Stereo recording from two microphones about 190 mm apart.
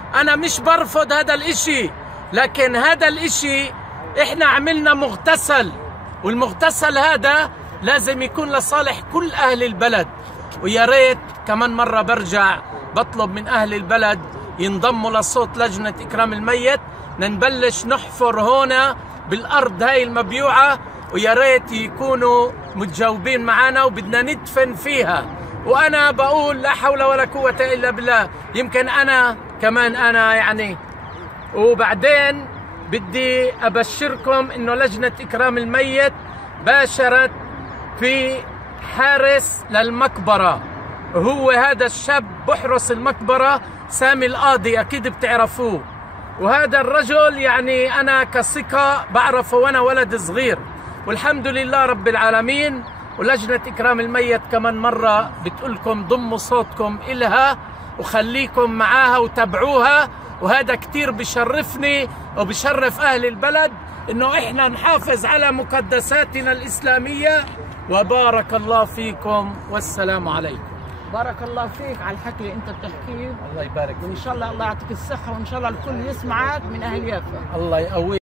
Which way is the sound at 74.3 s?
Centre (ahead or behind).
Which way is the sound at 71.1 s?
5° right (ahead or behind).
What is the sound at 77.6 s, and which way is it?
Speech, 15° right (ahead or behind).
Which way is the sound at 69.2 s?
5° right (ahead or behind).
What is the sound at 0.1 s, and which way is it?
Speech, centre (ahead or behind).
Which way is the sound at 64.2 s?
30° left (ahead or behind).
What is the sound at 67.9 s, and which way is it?
Speech, 40° left (ahead or behind).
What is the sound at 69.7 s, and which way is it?
Speech, 20° right (ahead or behind).